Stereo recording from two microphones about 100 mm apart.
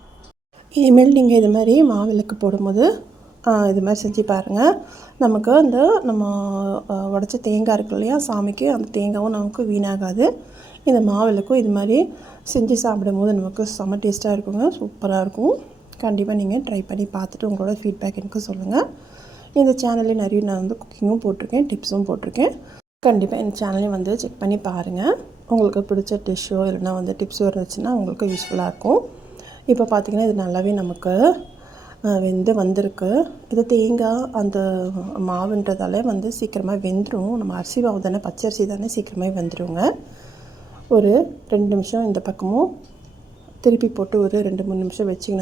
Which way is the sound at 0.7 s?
70° right (ahead or behind).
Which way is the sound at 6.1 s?
15° right (ahead or behind).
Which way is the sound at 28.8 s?
20° right (ahead or behind).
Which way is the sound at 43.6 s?
35° right (ahead or behind).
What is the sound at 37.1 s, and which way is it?
Speech, 15° right (ahead or behind).